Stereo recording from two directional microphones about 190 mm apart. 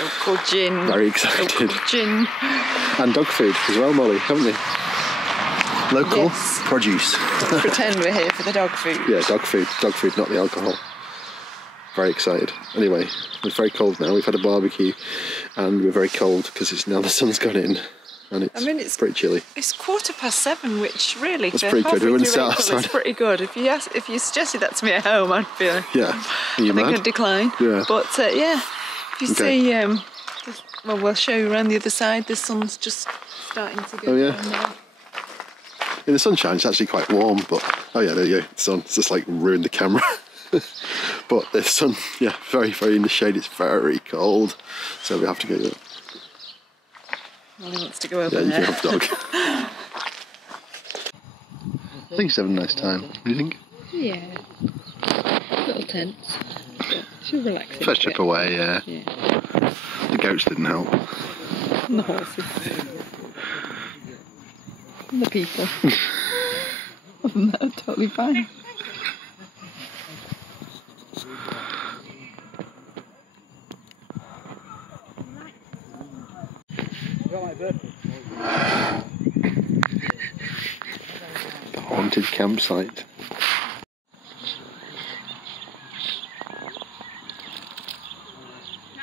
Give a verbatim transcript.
Of course, gin. Very excited. Of course, gin. And dog food as well, Molly, haven't they? Local yes. produce. Pretend we're here for the dog food. Yeah, dog food. Dog food, not the alcohol. Very excited. Anyway, it's very cold now. We've had a barbecue and we're very cold because it's now the sun's gone in and it's, I mean, it's pretty chilly. It's quarter past seven, which really that's pretty good. We wouldn't sit outside. It's pretty good. If you asked, if you suggested that to me at home, I'd be like, yeah, Are you I mad? think I'd decline. Yeah. But uh, yeah, if you okay. see, um, this, well, we'll show you around the other side. The sun's just starting to go oh, yeah. down now. In the sunshine, it's actually quite warm, but oh yeah, there you go. The sun, it's just like ruined the camera. But the sun, yeah, very, very in the shade. It's very cold, so we have to go. There. Molly wants to go over yeah, there. Yeah, you can have dog. I think he's having a nice time. What do you think? Yeah. Little tense. She's relaxing. First trip away, yeah. yeah. The goats didn't help. And the horses. And the people. Other than that, totally fine. Haunted campsite.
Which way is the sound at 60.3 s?
5° left (ahead or behind).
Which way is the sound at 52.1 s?
10° left (ahead or behind).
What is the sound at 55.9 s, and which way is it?
Speech, 60° left (ahead or behind).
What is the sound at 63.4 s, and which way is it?
Sniff, 5° right (ahead or behind).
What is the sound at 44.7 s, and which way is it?
Rub, 5° right (ahead or behind).